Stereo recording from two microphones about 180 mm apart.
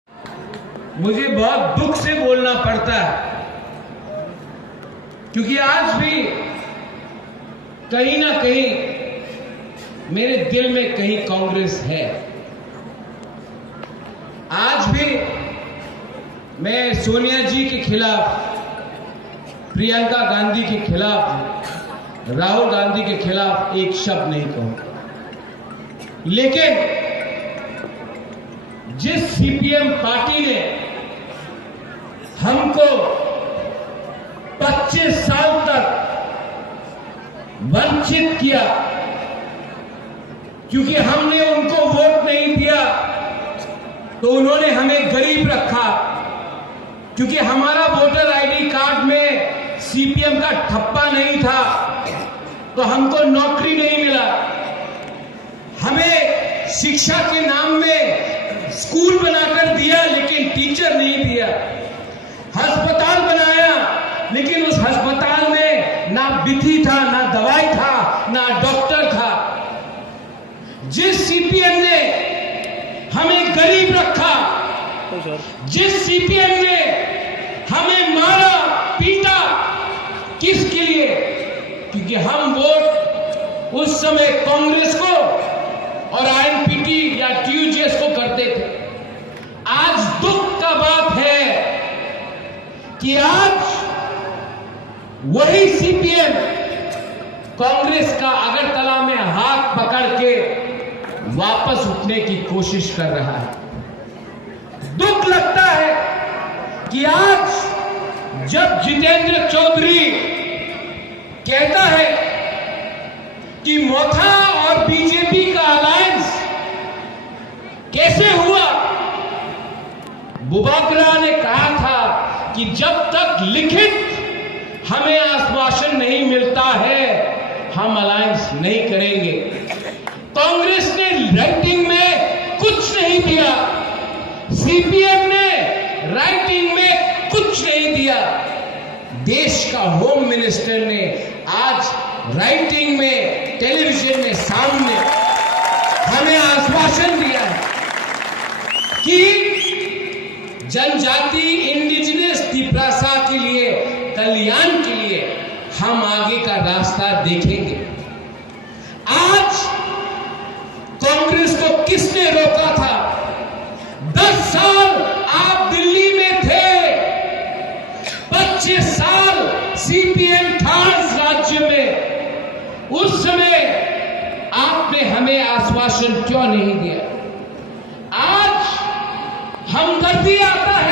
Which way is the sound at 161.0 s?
20° left (ahead or behind).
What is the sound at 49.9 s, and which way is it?
Speech, 20° left (ahead or behind).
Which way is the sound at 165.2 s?
20° left (ahead or behind).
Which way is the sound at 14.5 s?
20° left (ahead or behind).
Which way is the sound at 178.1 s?
20° left (ahead or behind).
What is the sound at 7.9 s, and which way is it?
A man's voice, 25° left (ahead or behind).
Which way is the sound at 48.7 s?
20° left (ahead or behind).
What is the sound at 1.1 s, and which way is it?
A man's voice, 15° left (ahead or behind).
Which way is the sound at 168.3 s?
20° left (ahead or behind).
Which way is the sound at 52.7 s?
20° left (ahead or behind).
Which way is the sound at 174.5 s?
25° left (ahead or behind).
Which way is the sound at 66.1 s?
15° left (ahead or behind).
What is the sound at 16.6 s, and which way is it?
A man's voice, 20° left (ahead or behind).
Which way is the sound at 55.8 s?
15° left (ahead or behind).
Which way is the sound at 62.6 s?
20° left (ahead or behind).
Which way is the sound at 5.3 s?
15° left (ahead or behind).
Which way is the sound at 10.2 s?
25° left (ahead or behind).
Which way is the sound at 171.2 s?
30° left (ahead or behind).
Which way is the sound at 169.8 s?
20° left (ahead or behind).